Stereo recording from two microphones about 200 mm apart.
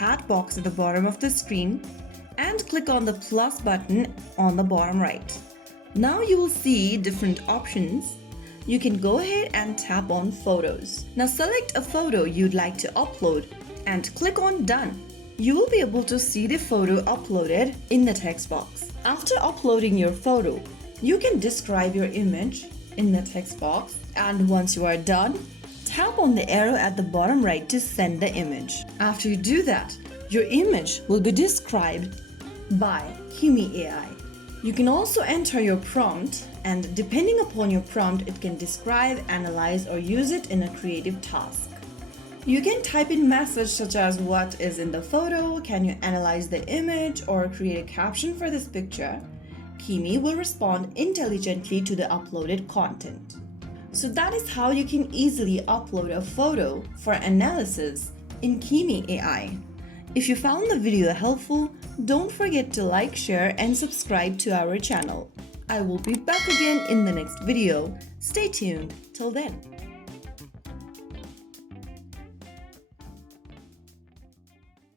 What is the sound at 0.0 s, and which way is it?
Speech, 45° left (ahead or behind).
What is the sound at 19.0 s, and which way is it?
A woman's voice, 35° left (ahead or behind).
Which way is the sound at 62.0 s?
40° left (ahead or behind).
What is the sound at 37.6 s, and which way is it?
A woman's voice, 40° left (ahead or behind).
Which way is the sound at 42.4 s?
40° left (ahead or behind).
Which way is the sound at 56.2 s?
40° left (ahead or behind).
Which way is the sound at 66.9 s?
40° left (ahead or behind).